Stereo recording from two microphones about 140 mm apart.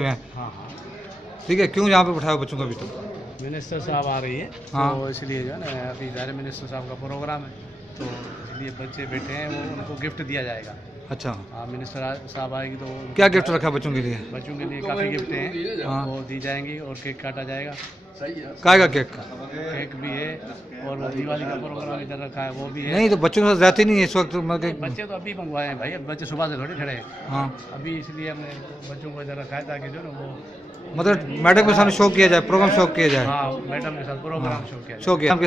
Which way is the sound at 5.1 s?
20° left (ahead or behind).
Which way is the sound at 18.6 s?
Centre (ahead or behind).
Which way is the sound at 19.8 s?
15° left (ahead or behind).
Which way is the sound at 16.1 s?
15° left (ahead or behind).